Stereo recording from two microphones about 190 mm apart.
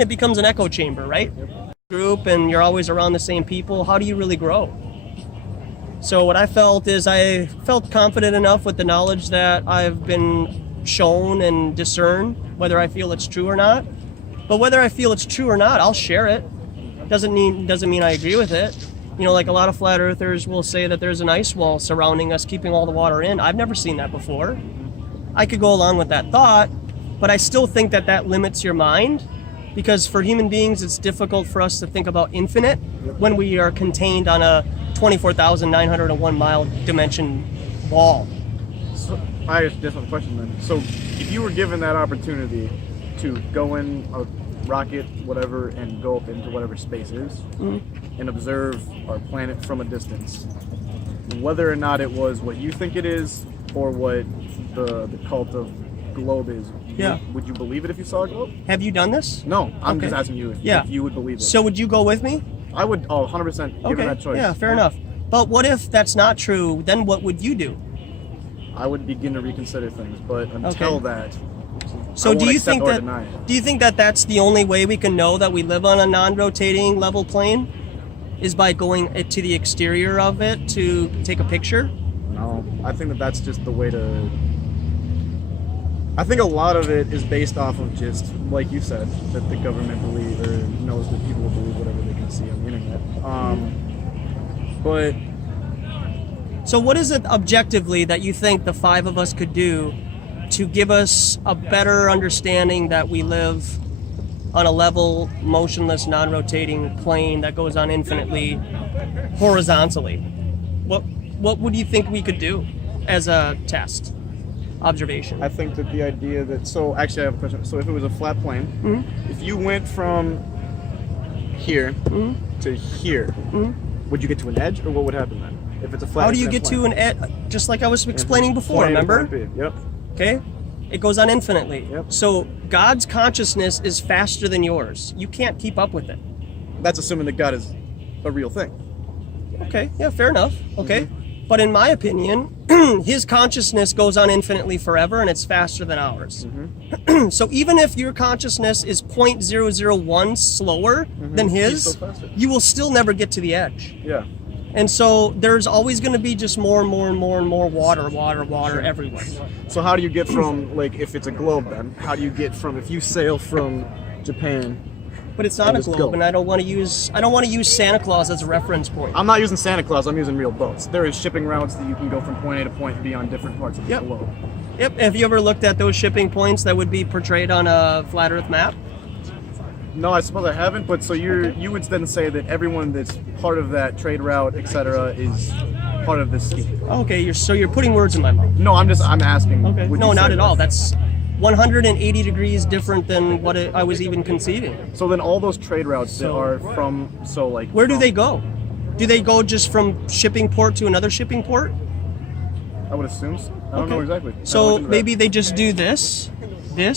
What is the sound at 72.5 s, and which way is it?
Speech, 60° left (ahead or behind).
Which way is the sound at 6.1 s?
55° left (ahead or behind).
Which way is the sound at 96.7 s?
60° left (ahead or behind).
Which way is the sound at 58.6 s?
60° left (ahead or behind).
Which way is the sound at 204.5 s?
55° left (ahead or behind).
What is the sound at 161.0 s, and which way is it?
A man's voice, centre (ahead or behind).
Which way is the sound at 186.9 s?
55° left (ahead or behind).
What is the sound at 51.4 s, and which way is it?
Speech, 5° right (ahead or behind).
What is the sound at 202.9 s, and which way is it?
Speech, 10° right (ahead or behind).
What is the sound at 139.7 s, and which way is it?
Speech, 55° left (ahead or behind).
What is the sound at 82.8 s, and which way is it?
Speech, 5° right (ahead or behind).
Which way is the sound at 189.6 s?
55° left (ahead or behind).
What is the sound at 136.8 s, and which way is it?
Speech, 5° right (ahead or behind).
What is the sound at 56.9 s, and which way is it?
Speech, 55° left (ahead or behind).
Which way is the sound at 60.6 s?
55° left (ahead or behind).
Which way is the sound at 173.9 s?
55° left (ahead or behind).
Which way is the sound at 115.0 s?
55° left (ahead or behind).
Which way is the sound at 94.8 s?
5° right (ahead or behind).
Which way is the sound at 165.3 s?
60° left (ahead or behind).